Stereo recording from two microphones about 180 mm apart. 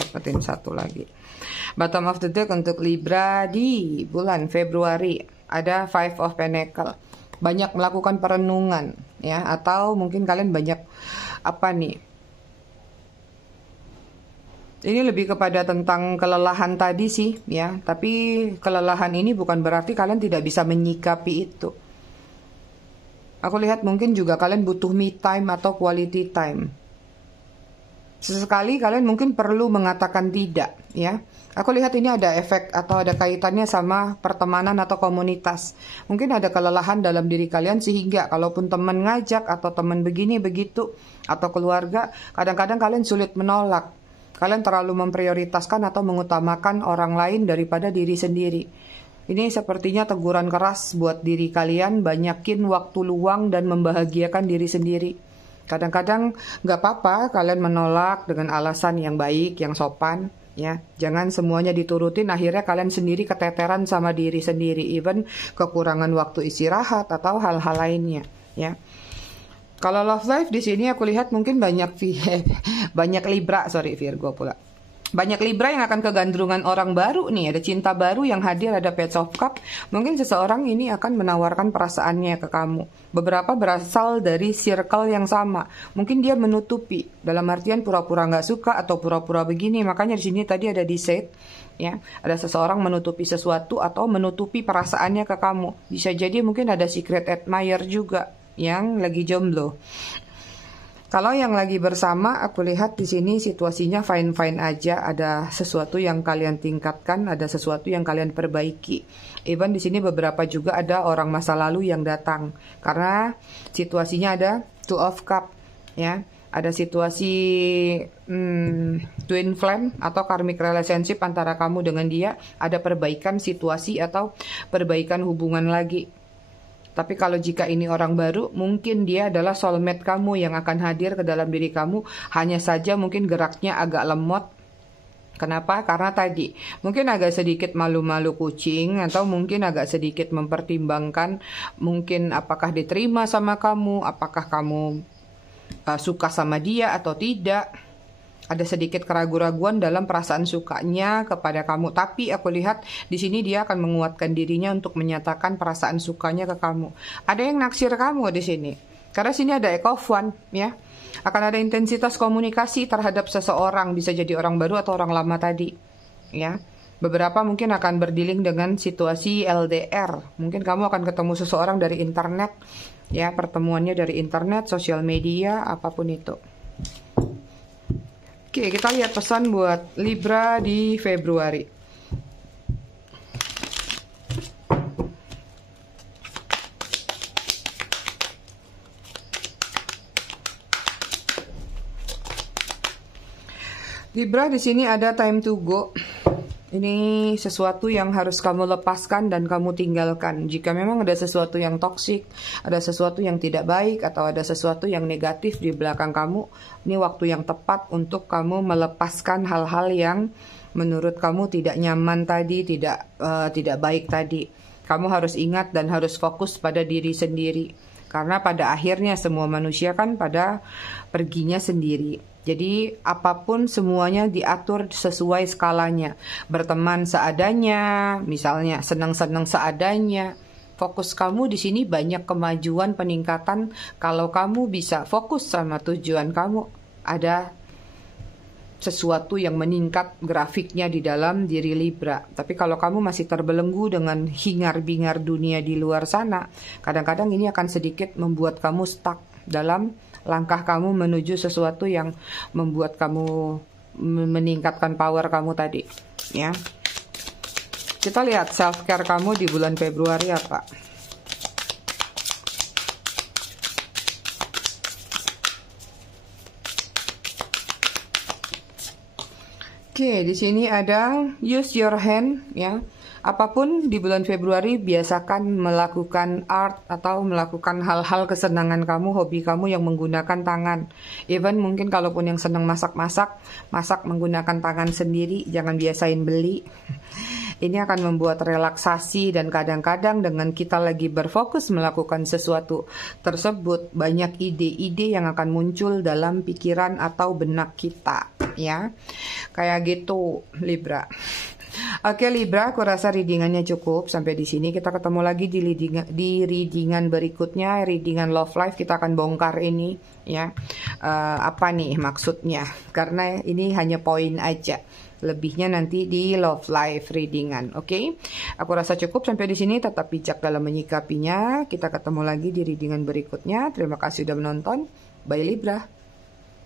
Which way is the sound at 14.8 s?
10° right (ahead or behind).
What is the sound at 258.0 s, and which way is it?
Speech, 5° right (ahead or behind).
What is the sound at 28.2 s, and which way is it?
A woman's voice, 15° right (ahead or behind).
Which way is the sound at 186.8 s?
Centre (ahead or behind).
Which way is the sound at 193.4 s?
15° right (ahead or behind).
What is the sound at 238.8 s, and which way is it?
Speech, 5° right (ahead or behind).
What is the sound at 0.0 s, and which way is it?
Speech, 5° right (ahead or behind).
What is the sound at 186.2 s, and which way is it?
Shuffling cards, 5° right (ahead or behind).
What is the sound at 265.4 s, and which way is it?
Scissors, centre (ahead or behind).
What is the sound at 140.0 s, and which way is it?
Speech, 5° right (ahead or behind).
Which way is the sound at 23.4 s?
10° right (ahead or behind).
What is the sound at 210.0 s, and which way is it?
Speech, 10° right (ahead or behind).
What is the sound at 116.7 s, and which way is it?
Speech, 10° right (ahead or behind).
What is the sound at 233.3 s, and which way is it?
Speech, 5° right (ahead or behind).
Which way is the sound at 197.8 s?
15° right (ahead or behind).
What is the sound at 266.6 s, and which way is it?
Shuffling cards, centre (ahead or behind).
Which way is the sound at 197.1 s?
Centre (ahead or behind).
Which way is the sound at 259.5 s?
10° right (ahead or behind).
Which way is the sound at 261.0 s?
Centre (ahead or behind).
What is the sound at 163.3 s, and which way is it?
Speech, 5° right (ahead or behind).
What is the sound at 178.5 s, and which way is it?
Speech, 5° right (ahead or behind).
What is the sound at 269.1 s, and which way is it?
Speech, 10° right (ahead or behind).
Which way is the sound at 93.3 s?
10° right (ahead or behind).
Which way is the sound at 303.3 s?
15° right (ahead or behind).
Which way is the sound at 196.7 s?
15° right (ahead or behind).